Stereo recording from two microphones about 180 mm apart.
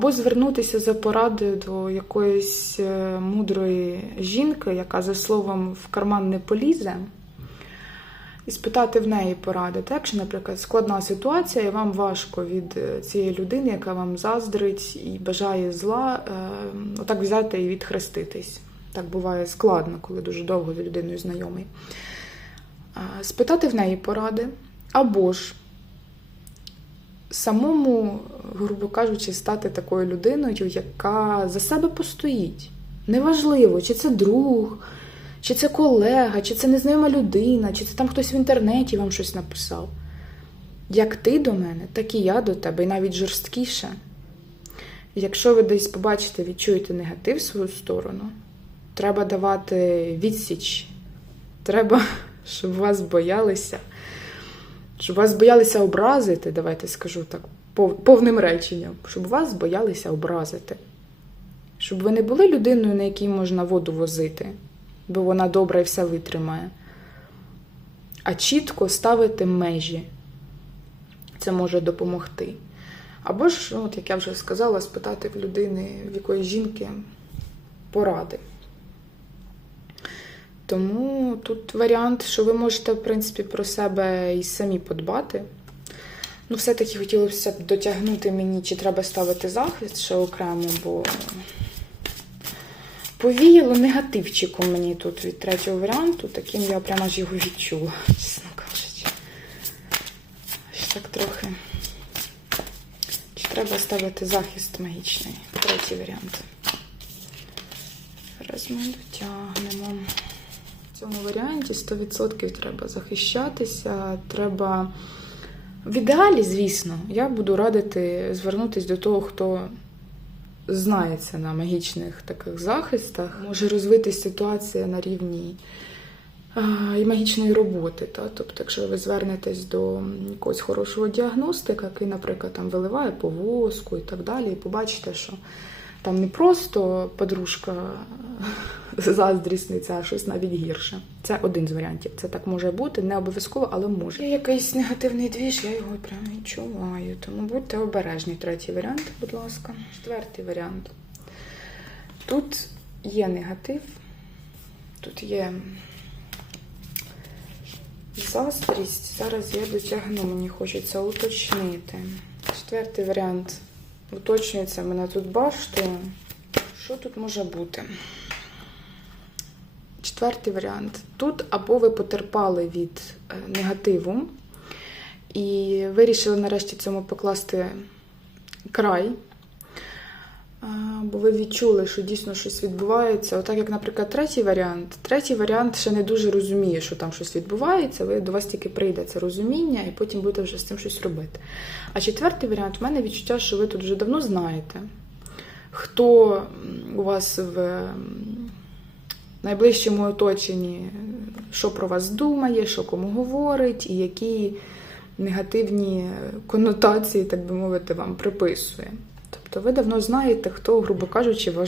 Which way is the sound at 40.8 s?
Centre (ahead or behind).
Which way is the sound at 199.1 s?
10° right (ahead or behind).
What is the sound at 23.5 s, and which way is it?
A woman's voice, centre (ahead or behind).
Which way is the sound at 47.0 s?
5° right (ahead or behind).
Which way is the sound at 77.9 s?
10° left (ahead or behind).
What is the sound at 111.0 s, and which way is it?
Speech, 25° right (ahead or behind).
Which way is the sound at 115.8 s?
10° right (ahead or behind).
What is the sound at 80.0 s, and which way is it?
Speech, centre (ahead or behind).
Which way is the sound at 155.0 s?
5° right (ahead or behind).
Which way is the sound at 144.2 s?
10° left (ahead or behind).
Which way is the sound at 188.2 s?
10° right (ahead or behind).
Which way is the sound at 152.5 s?
10° left (ahead or behind).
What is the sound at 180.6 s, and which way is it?
Speech, 15° right (ahead or behind).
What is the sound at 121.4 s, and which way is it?
Speech, 5° right (ahead or behind).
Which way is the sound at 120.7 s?
20° right (ahead or behind).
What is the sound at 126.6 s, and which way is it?
Speech, 25° right (ahead or behind).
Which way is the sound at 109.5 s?
45° right (ahead or behind).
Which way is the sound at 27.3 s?
Centre (ahead or behind).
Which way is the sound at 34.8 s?
15° right (ahead or behind).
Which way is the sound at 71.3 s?
5° right (ahead or behind).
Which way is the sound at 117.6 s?
Centre (ahead or behind).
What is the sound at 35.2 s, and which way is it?
A woman's voice, 5° left (ahead or behind).